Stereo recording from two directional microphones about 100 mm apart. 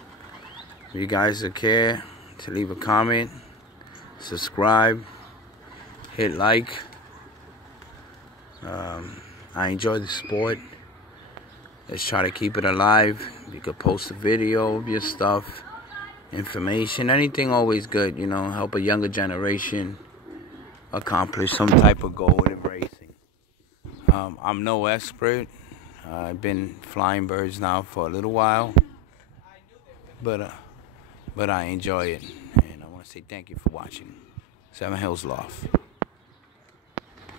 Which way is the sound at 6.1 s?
65° left (ahead or behind).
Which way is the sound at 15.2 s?
65° left (ahead or behind).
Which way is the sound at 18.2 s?
55° left (ahead or behind).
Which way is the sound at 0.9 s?
45° left (ahead or behind).